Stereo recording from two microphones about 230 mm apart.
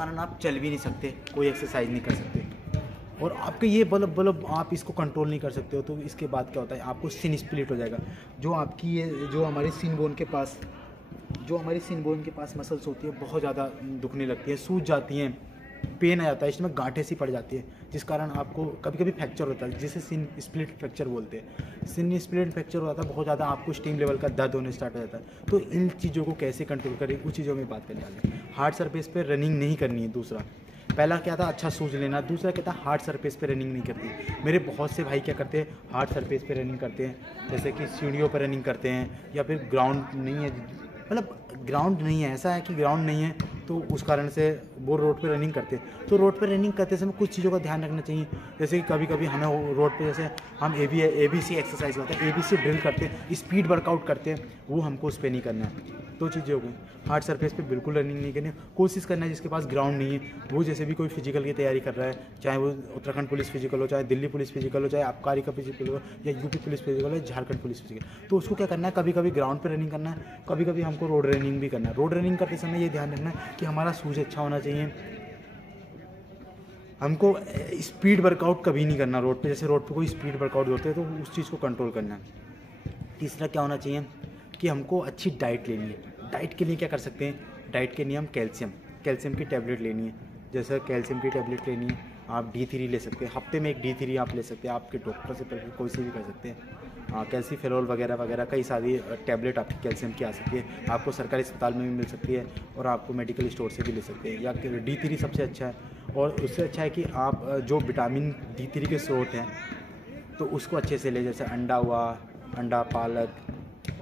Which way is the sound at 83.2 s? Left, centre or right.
Centre.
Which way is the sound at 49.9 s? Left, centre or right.
Centre.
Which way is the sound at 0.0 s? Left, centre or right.
Centre.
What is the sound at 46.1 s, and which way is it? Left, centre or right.
A man's voice, centre.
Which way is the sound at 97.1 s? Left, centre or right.
Centre.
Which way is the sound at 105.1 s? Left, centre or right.
Centre.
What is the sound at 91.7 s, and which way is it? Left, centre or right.
Speech, centre.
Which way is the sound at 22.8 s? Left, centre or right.
Centre.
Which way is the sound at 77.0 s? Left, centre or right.
Centre.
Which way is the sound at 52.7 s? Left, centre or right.
Centre.